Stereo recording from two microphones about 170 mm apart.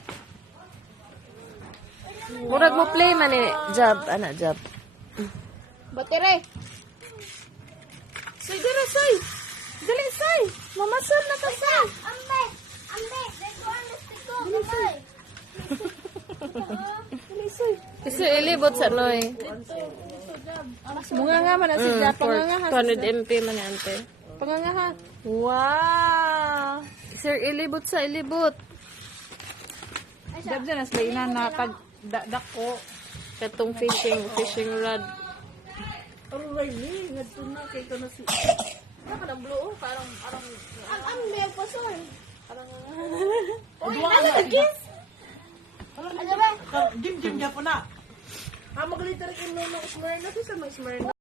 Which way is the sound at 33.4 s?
Centre (ahead or behind).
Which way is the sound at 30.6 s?
Centre (ahead or behind).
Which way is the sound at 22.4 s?
30° right (ahead or behind).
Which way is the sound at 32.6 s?
15° left (ahead or behind).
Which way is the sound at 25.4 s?
15° right (ahead or behind).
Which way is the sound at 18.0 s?
5° right (ahead or behind).